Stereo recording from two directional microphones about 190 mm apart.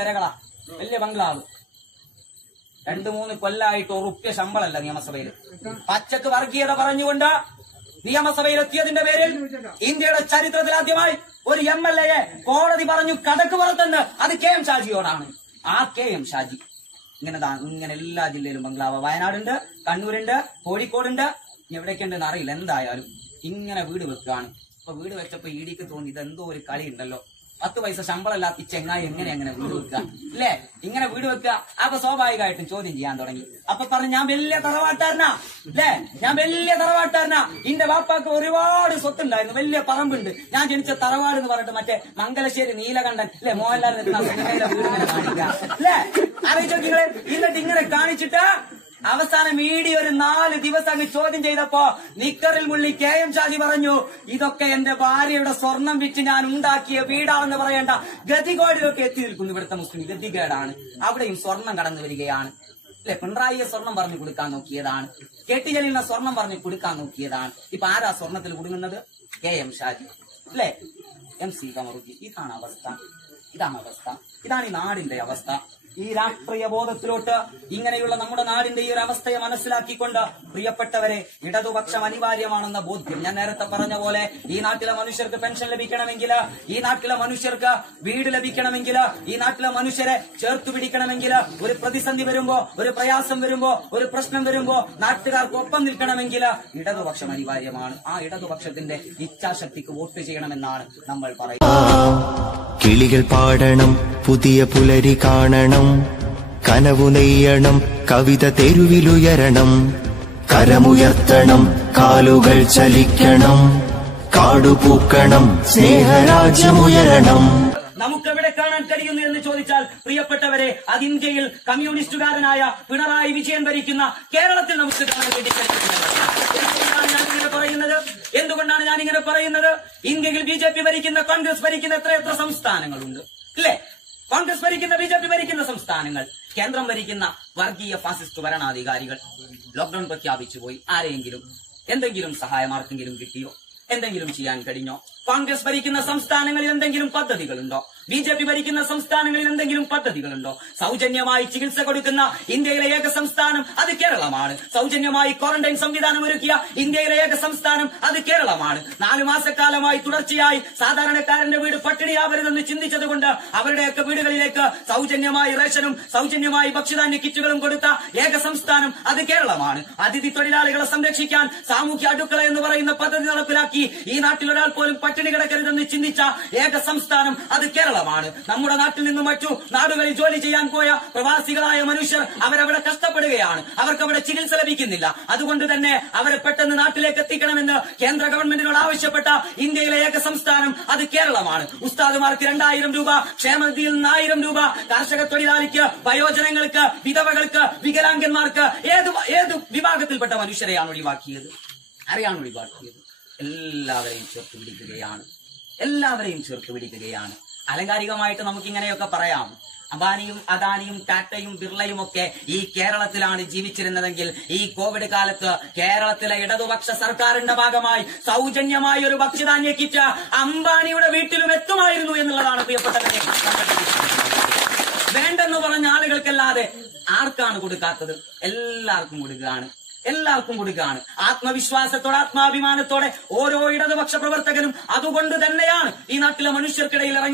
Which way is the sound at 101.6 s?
Centre (ahead or behind).